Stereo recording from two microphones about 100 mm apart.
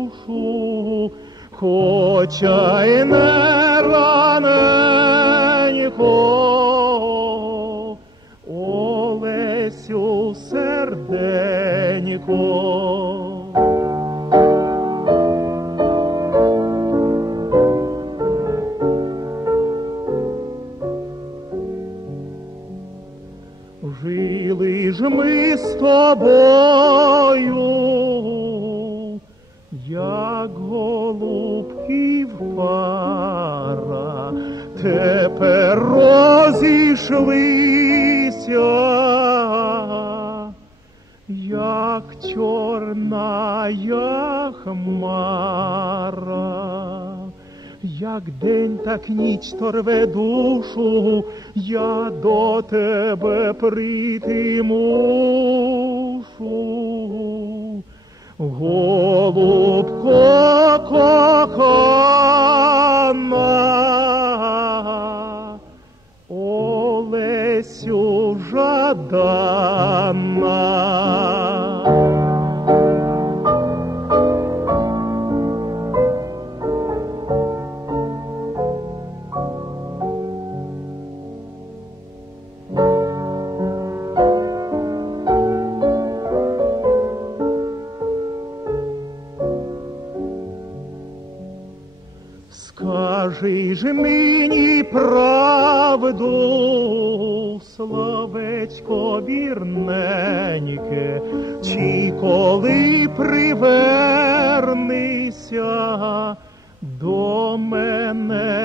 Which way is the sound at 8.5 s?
40° right (ahead or behind).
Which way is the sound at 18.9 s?
50° right (ahead or behind).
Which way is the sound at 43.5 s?
40° right (ahead or behind).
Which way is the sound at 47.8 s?
40° right (ahead or behind).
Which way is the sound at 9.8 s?
35° right (ahead or behind).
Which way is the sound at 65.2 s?
30° right (ahead or behind).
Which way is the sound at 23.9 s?
35° right (ahead or behind).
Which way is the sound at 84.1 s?
45° right (ahead or behind).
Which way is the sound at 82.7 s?
40° right (ahead or behind).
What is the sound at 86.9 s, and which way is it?
Music, 35° right (ahead or behind).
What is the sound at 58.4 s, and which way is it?
Music, 40° right (ahead or behind).